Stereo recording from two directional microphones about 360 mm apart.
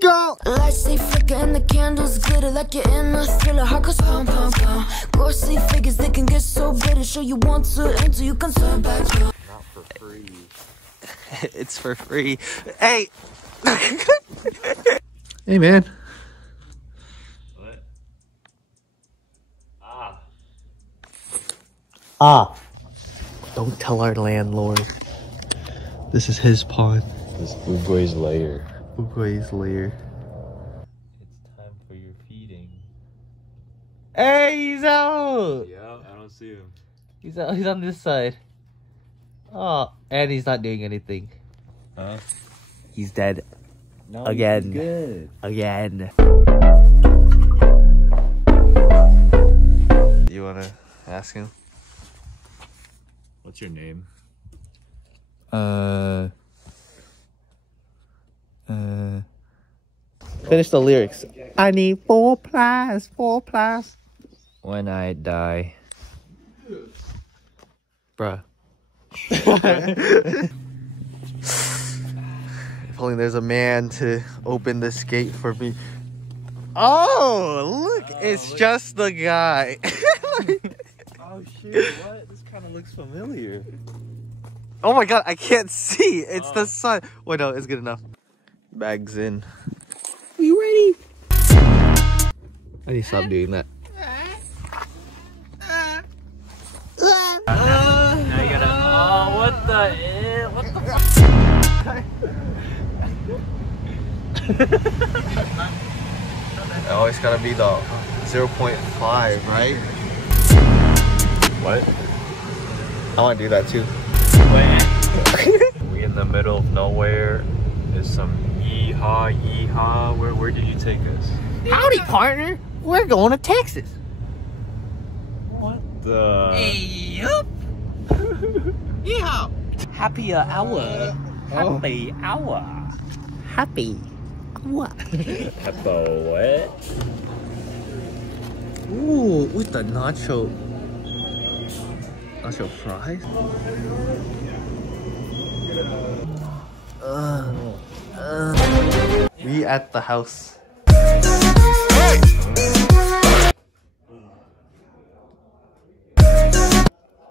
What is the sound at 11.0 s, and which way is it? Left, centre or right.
Speech, centre.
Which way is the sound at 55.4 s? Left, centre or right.
Centre.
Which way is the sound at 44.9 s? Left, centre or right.
Centre.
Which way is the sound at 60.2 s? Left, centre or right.
Centre.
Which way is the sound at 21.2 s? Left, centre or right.
Left.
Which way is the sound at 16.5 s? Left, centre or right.
Centre.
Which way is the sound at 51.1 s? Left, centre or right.
Centre.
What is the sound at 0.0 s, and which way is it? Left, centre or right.
Music, centre.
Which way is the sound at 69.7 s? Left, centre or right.
Left.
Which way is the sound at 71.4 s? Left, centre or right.
Centre.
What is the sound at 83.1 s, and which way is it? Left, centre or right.
Speech, centre.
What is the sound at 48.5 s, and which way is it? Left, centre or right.
Music, centre.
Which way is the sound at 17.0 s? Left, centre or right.
Centre.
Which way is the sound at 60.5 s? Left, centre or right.
Centre.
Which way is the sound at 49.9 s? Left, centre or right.
Centre.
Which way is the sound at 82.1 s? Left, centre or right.
Left.